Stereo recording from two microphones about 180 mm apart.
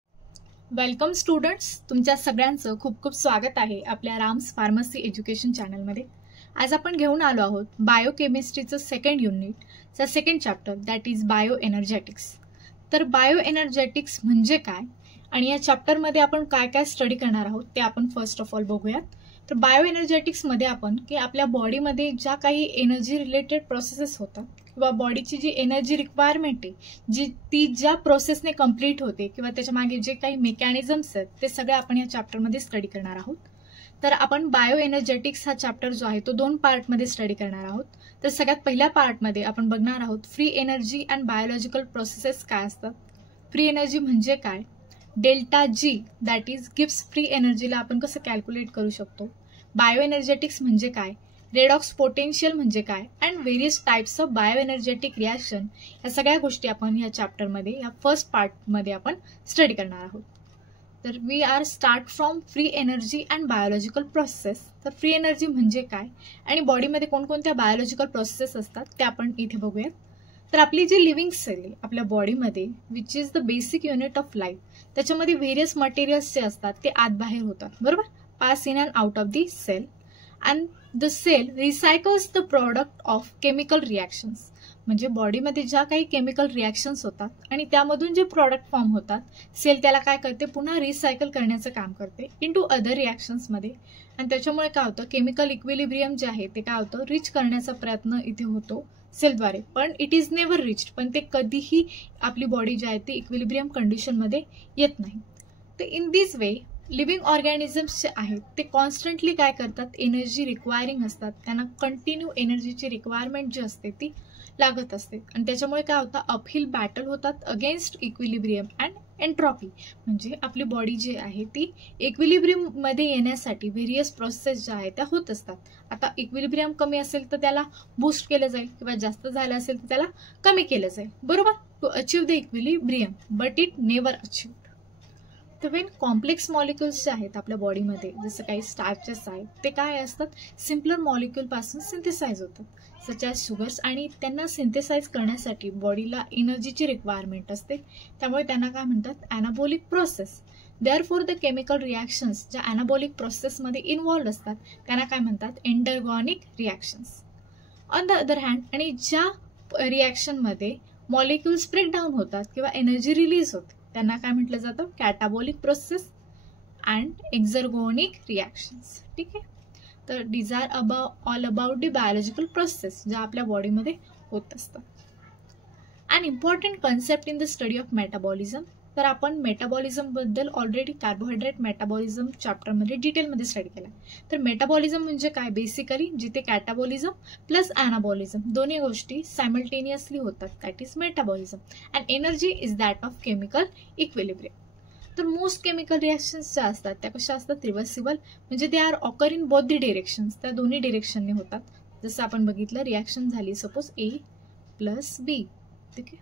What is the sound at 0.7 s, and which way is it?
A woman's voice, 35° right (ahead or behind).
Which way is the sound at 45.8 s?
45° right (ahead or behind).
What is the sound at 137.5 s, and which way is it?
A woman's voice, 45° right (ahead or behind).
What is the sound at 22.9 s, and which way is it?
A woman's voice, 40° right (ahead or behind).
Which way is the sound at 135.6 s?
45° right (ahead or behind).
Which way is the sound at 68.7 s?
45° right (ahead or behind).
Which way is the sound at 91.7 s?
40° right (ahead or behind).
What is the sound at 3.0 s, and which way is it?
A woman's voice, 35° right (ahead or behind).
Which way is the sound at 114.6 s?
45° right (ahead or behind).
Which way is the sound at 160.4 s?
45° right (ahead or behind).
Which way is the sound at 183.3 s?
45° right (ahead or behind).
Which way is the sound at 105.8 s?
50° right (ahead or behind).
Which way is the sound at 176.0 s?
45° right (ahead or behind).